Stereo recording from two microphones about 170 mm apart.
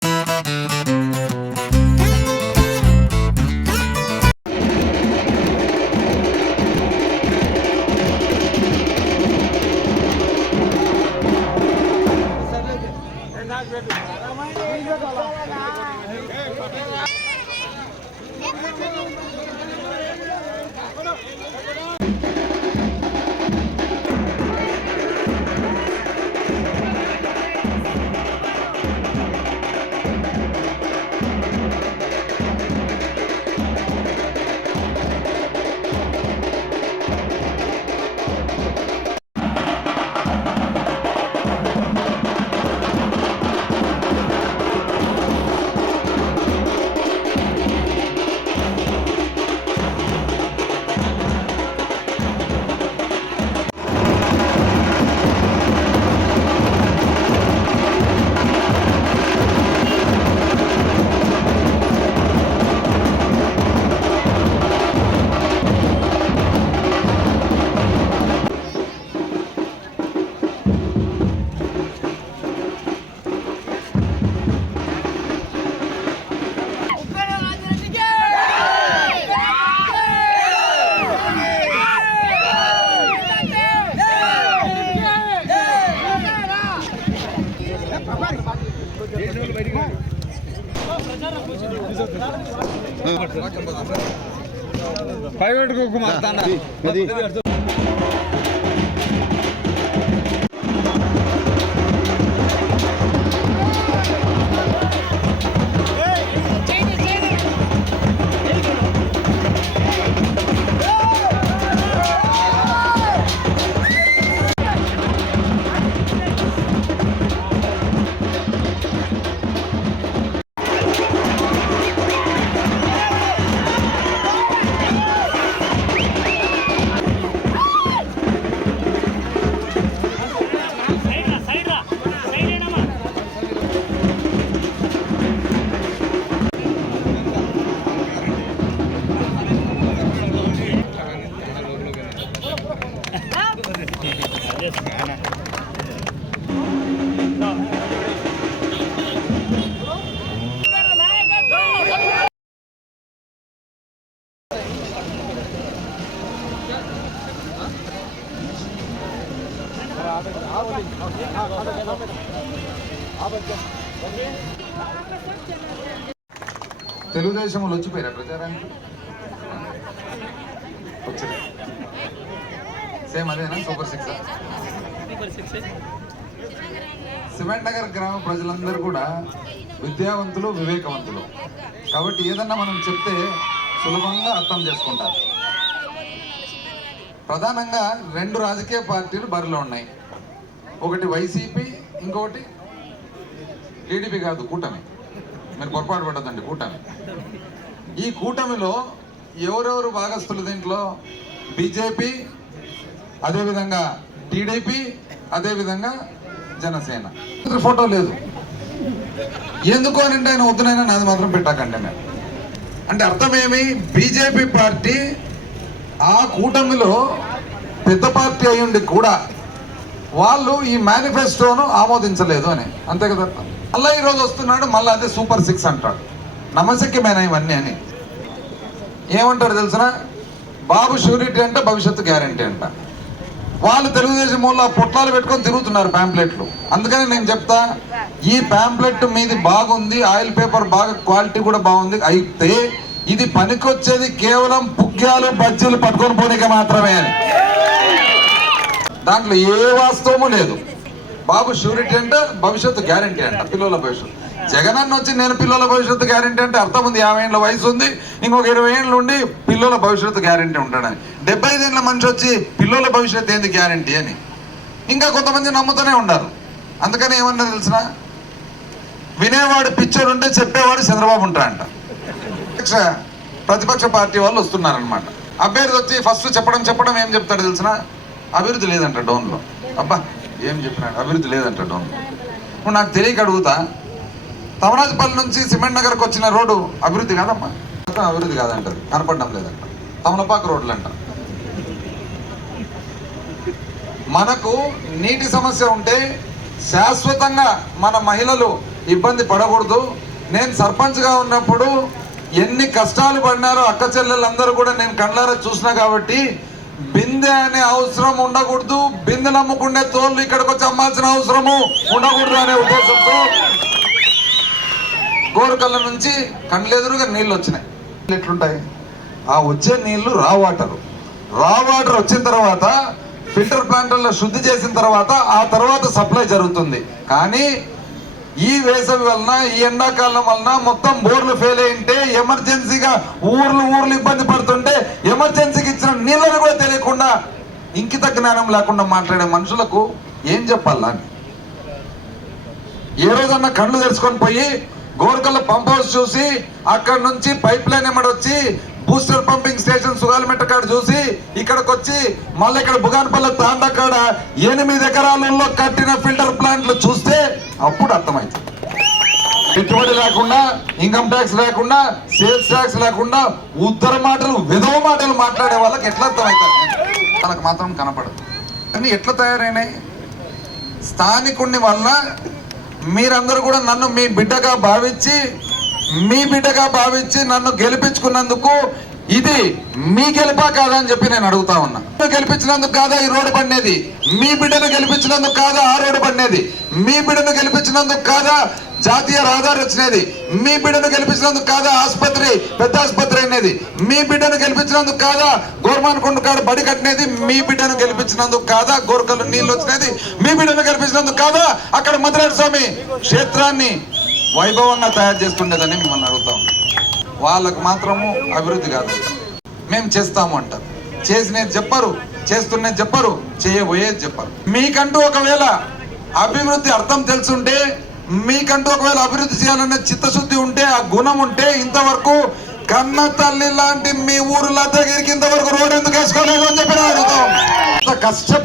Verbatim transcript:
Private కు మారుతానా అది తెలుగుదేశం వాళ్ళు వచ్చిపోయారా ప్రచారానికి? వచ్చారు సేమ్ అదేనా? సూపర్ సిక్స్ సిమెంట్ నగర్ గ్రామ ప్రజలందరూ కూడా విద్యావంతులు, వివేకవంతులు కాబట్టి ఏదన్నా మనం చెప్తే సులభంగా అర్థం చేసుకుంటారు. ప్రధానంగా రెండు రాజకీయ పార్టీలు బరిలో ఉన్నాయి. ఒకటి వైసీపీ, ఇంకొకటి టీడీపీ కాదు, కూటమి. మీరు పొరపాటు పడదండి, కూటమి. ఈ కూటమిలో ఎవరెవరు భాగస్తులు? దీంట్లో బీజేపీ, అదేవిధంగా టీడీపీ, అదేవిధంగా జనసేన. ఫోటో లేదు. ఎందుకు అని అంటే ఆయన వద్దునైనా నాది మాత్రం పెట్టాకండి మేము. అంటే అర్థమేమి? బీజేపీ పార్టీ ఆ కూటమిలో పెద్ద పార్టీ అయ్యుండి కూడా వాళ్ళు ఈ మేనిఫెస్టోను ఆమోదించలేదు అని, అంతే కదా అర్థం. మళ్ళీ ఈరోజు వస్తున్నాడు, మళ్ళీ అదే సూపర్ సిక్స్ అంటాడు. నమ్మశక్యమైన ఇవన్నీ అని ఏమంటారు తెలిసిన, బాబు షూరిటీ అంటే భవిష్యత్తు గ్యారంటీ అంట. వాళ్ళు తెలుగుదేశం వల్ల పొట్లాలు పెట్టుకొని తిరుగుతున్నారు ప్యాంప్లెట్లు. అందుకని నేను చెప్తా, ఈ ప్యాంప్లెట్ మీది బాగుంది, ఆయిల్ పేపర్ బాగా క్వాలిటీ కూడా బాగుంది, అయితే ఇది పనికొచ్చేది కేవలం పుగ్గాలు బజ్జీలు పట్టుకొని పోనీక మాత్రమే అని. దాంట్లో ఏ వాస్తవము లేదు. బాబు షూరిటీ అంటే భవిష్యత్తు గ్యారంటీ అంట, పిల్లల భవిష్యత్తు. జగనన్న వచ్చి నేను పిల్లల భవిష్యత్తు గ్యారంటీ అంటే అర్థం ఉంది, యాభై ఏళ్ళ వయసు ఉంది, ఇంకొక ఇరవై ఏళ్ళు ఉండి పిల్లల భవిష్యత్తు గ్యారంటీ ఉంటాడని. డెబ్బై ఐదేళ్ళ మనిషి వచ్చి పిల్లల భవిష్యత్తు ఏంది గ్యారంటీ అని ఇంకా కొంతమంది నమ్ముతూనే ఉన్నారు. అందుకని ఏమన్నా తెలిసిన, వినేవాడు పిక్చర్ ఉంటే చెప్పేవాడు చంద్రబాబు ఉంటాడంట. ప్రతిపక్ష పార్టీ వాళ్ళు వస్తున్నారనమాట. అభ్యర్థి వచ్చి ఫస్ట్ చెప్పడం చెప్పడం ఏం చెప్తాడు తెలిసిన, అభివృద్ధి లేదంట డోన్లో. అబ్బా ఏం చెప్పినాడు, అభివృద్ధి లేదంట డోన్లో. ఇప్పుడు నాకు తెలియక అడుగుతా, తమరాజపల్లి నుంచి సిమెంట్ నగర్కి వచ్చిన రోడ్డు అభివృద్ధి కాదమ్మా? అభివృద్ధి కాదంటది, కనపడడం లేదంట. తమలపాకు రోడ్లు అంట. మనకు నీటి సమస్య ఉంటే శాశ్వతంగా మన మహిళలు ఇబ్బంది పడకూడదు. నేను సర్పంచ్గా ఉన్నప్పుడు ఎన్ని కష్టాలు పడినారో అక్క చెల్లెళ్ళందరూ కూడా నేను కళ్ళారా చూసినా కాబట్టి బిందె అనే అవసరం ఉండకూడదు, బిందెలు అమ్ముకుండే తోళ్ళు ఇక్కడికి వచ్చి అమ్మాల్సిన అవసరము ఉండకూడదు అనే ఉద్దేశంతో గోరుకల్ల నుంచి కండ్లెదురుగా నీళ్ళు వచ్చినాయి. ఎట్లుంటాయి, ఆ వచ్చే నీళ్లు రా వాటర్, రా వాటర్ వచ్చిన తర్వాత ఫిల్టర్ ప్లాంట్లలో శుద్ధి చేసిన తర్వాత ఆ తర్వాత సప్లై జరుగుతుంది. కానీ ఈ వేసవి వలన, ఈ ఎండాకాలం వలన మొత్తం బోర్లు ఫెయిల్ అయింటే, ఎమర్జెన్సీగా ఊర్లు ఊర్లు ఇబ్బంది పడుతుంటే ఎమర్జెన్సీకి ఇచ్చిన నీళ్ళను కూడా తెలియకుండా ఇంకిత జ్ఞానం లేకుండా మాట్లాడే మనుషులకు ఏం చెప్పాలా అని. ఏ రోజన్నా కళ్ళు తెరుచుకొని పోయి గోరకల్ల పంప్ హౌస్ చూసి అక్కడ నుంచి పైప్ లైన్ ఎమ్మడి వచ్చి బూస్టర్ పంపింగ్ స్టేషన్ సుగాలమెట్ట కాడ చూసి ఇక్కడికి వచ్చి మళ్ళీ ఇక్కడ బుగానపల్లి తాండా కాడ ఎనిమిది ఎకరాలలో కట్టిన ఫిల్టర్ ప్లాంట్లు చూస్తే అప్పుడు అర్థమవుతుంది. పెట్టుబడి లేకుండా, ఇన్కమ్ ట్యాక్స్ లేకుండా, సేల్స్ ట్యాక్స్ లేకుండా ఉత్తర మాటలు విధవ మాటలు మాట్లాడే వాళ్ళకి ఎట్లా అర్థమవుతుంది? వాళ్ళకి మాత్రం కనపడదు. కానీ ఎట్లా తయారైనాయి స్థానికుడిని వల్ల మీరందరూ కూడా నన్ను మీ బిడ్డగా భావించి మీ బిడ్డగా భావించి నన్ను గెలిపించుకున్నందుకు ఇది మీ గెలుపా కాదా అని చెప్పి నేను అడుగుతా ఉన్నా. గెలిపించినందుకు కాదా ఈ రోడ్డు పడినది? మీ బిడ్డను గెలిపించినందుకు కాదా ఆ రోడ్డు పడినది? మీ బిడ్డను గెలిపించినందుకు కాదా జాతీయ రహదారి వచ్చినది? మీ బిడ్డను గెలిపించినందుకు కాదా ఆసుపత్రి పెద్ద ఆసుపత్రి అనేది? మీ బిడ్డను గెలిపించినందుకు కాదా గోర్మాన్కొండ కాడ బడి కట్టినది? మీ బిడ్డను గెలిపించినందుకు కాదా గోరకల్లు నీళ్ళు వచ్చినది? మీ బిడ్డను గెలిపించినందుకు కాదా అక్కడ మధురాజ స్వామి క్షేత్రాన్ని వైభవంగా తయారు చేసుకునేదని మిమ్మల్ని అడుగుతాం. వాళ్ళకు మాత్రము అభివృద్ధి కాదు, మేము చేస్తాము అంటారు. చేసినది చెప్పరు, చేస్తున్నది చెప్పరు, చేయబోయేది చెప్పరు. మీకంటూ ఒకవేళ అభివృద్ధి అర్థం తెలుసుంటే, మీకంటూ ఒకవేళ అభివృద్ధి చేయాలనే చిత్తశుద్ధి ఉంటే, ఆ గుణం ఉంటే ఇంతవరకు కన్న తల్లి లాంటి మీ ఊరు లద్దగిరికి ఇంతవరకు రోడ్ ఎందుకు వేసుకోలేదు అని చెప్పి అడుగుతాం. కష్ట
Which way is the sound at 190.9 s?
25° left (ahead or behind).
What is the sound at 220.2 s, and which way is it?
A man's voice, 20° left (ahead or behind).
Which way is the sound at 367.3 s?
15° left (ahead or behind).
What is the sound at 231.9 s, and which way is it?
A man's voice, 10° left (ahead or behind).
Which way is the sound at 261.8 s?
15° left (ahead or behind).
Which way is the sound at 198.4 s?
25° left (ahead or behind).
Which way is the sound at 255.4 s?
10° left (ahead or behind).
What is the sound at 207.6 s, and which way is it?
A man's voice, 20° left (ahead or behind).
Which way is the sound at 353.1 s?
15° left (ahead or behind).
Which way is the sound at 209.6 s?
70° left (ahead or behind).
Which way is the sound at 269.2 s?
15° left (ahead or behind).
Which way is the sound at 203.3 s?
20° left (ahead or behind).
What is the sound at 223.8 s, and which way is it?
A man's voice, 35° left (ahead or behind).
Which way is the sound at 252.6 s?
35° left (ahead or behind).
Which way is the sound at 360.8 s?
15° left (ahead or behind).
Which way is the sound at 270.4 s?
15° left (ahead or behind).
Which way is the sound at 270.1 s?
40° left (ahead or behind).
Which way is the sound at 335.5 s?
15° left (ahead or behind).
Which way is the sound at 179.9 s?
25° left (ahead or behind).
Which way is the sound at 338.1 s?
20° left (ahead or behind).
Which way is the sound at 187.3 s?
25° left (ahead or behind).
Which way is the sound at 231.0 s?
35° left (ahead or behind).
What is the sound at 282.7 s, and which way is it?
A man's voice, 15° left (ahead or behind).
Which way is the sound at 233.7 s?
35° left (ahead or behind).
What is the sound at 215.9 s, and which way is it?
A man's voice, 50° right (ahead or behind).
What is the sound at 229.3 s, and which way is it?
A man's voice, 35° left (ahead or behind).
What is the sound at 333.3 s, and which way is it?
A man's voice, 15° left (ahead or behind).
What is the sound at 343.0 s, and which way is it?
A man's voice, 15° left (ahead or behind).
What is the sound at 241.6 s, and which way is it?
Speech, 35° left (ahead or behind).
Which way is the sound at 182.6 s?
40° left (ahead or behind).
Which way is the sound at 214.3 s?
65° right (ahead or behind).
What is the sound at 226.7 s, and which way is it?
A man's voice, 35° left (ahead or behind).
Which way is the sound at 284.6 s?
15° left (ahead or behind).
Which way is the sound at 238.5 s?
35° left (ahead or behind).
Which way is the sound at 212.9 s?
60° right (ahead or behind).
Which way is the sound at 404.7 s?
15° left (ahead or behind).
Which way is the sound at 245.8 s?
35° left (ahead or behind).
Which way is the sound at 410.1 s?
10° left (ahead or behind).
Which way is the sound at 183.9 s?
25° left (ahead or behind).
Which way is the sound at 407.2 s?
15° left (ahead or behind).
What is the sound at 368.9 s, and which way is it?
A man's voice, 15° left (ahead or behind).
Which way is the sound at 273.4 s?
15° left (ahead or behind).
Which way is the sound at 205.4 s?
20° left (ahead or behind).